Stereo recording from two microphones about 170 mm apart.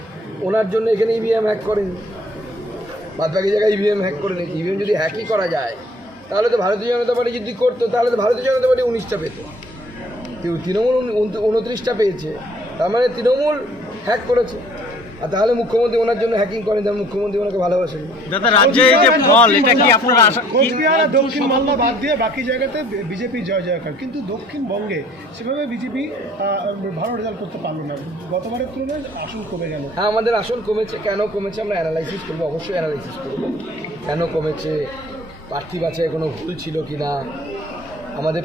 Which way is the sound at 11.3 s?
25° right (ahead or behind).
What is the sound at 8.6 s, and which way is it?
A man's voice, 10° right (ahead or behind).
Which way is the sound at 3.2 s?
25° right (ahead or behind).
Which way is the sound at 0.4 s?
10° right (ahead or behind).